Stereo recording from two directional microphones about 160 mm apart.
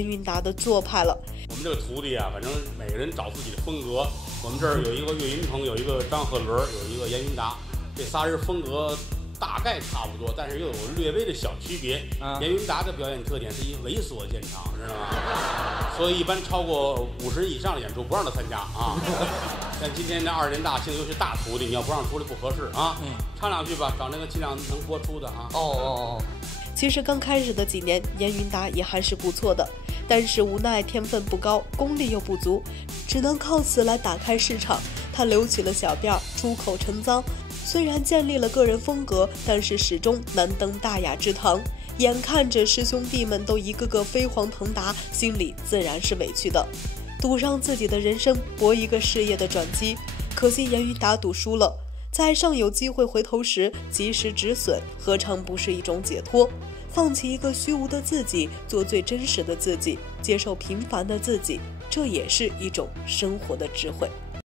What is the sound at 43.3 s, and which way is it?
Speech, 20° left (ahead or behind).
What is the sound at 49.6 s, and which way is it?
Speech, 25° left (ahead or behind).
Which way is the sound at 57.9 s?
15° left (ahead or behind).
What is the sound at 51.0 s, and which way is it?
Speech, 15° left (ahead or behind).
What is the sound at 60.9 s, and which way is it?
Speech, 20° left (ahead or behind).